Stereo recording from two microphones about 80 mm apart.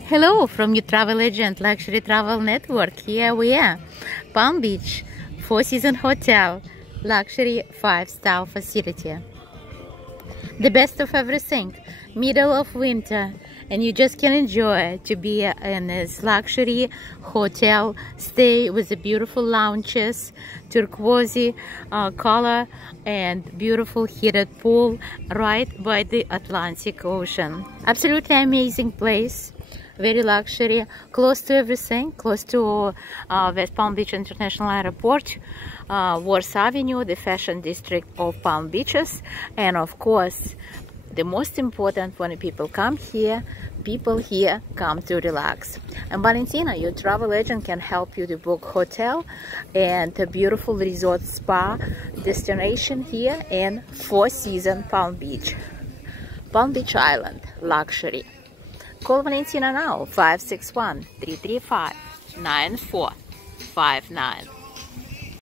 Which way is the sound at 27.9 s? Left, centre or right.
Right.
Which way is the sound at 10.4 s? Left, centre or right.
Right.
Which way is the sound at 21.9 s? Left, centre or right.
Right.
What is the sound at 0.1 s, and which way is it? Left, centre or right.
Speech, right.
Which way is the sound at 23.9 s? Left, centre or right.
Right.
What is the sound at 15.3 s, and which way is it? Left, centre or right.
Speech, right.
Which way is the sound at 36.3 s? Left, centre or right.
Centre.